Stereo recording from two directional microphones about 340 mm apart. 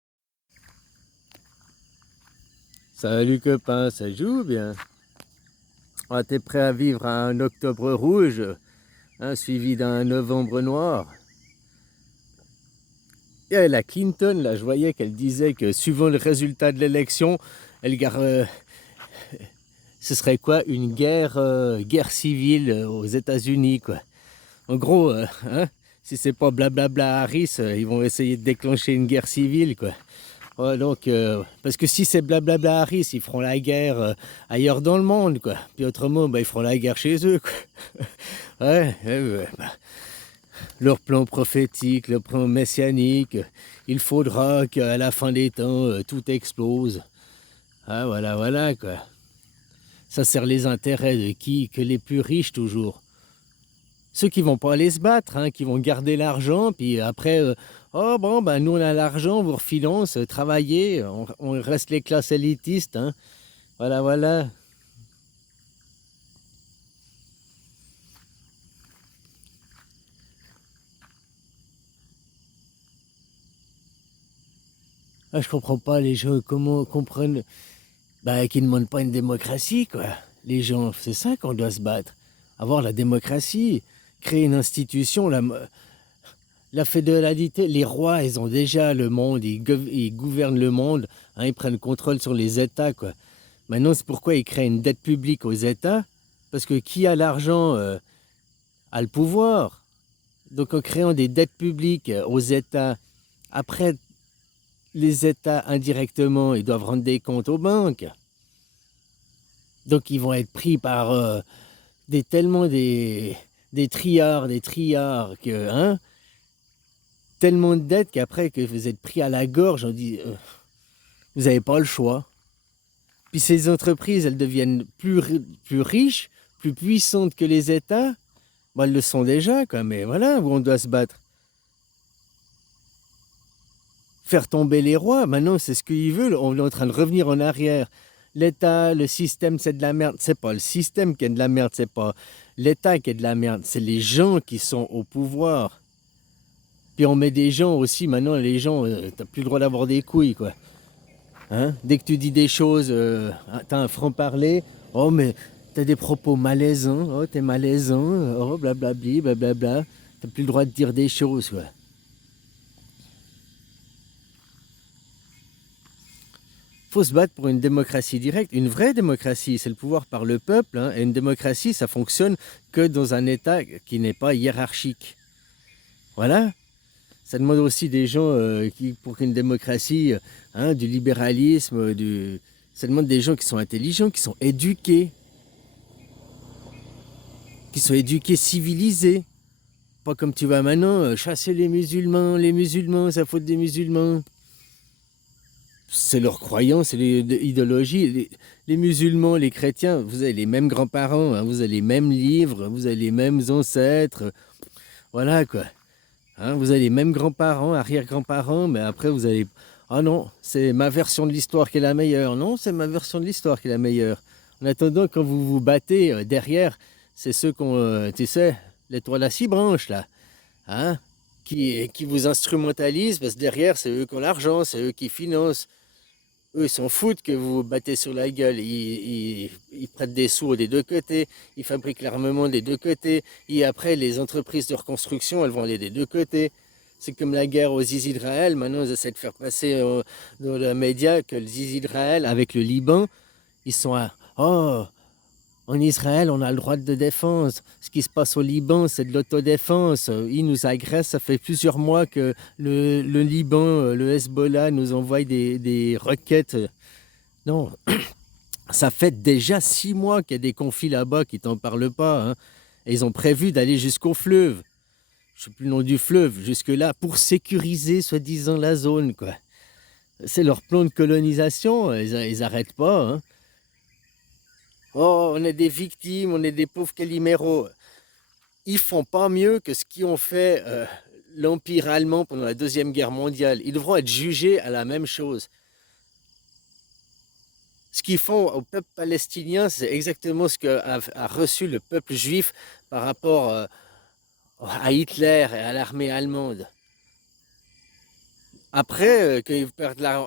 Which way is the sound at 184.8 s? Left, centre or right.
Left.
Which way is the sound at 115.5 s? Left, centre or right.
Left.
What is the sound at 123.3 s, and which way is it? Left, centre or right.
Speech, left.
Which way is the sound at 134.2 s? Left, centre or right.
Left.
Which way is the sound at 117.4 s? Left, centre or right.
Left.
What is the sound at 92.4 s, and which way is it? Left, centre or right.
Speech, centre.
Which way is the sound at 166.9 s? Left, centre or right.
Left.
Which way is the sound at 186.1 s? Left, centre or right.
Centre.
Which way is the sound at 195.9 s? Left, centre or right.
Left.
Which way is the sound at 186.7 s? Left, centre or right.
Centre.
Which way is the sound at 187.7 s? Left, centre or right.
Left.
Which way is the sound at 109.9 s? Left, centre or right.
Left.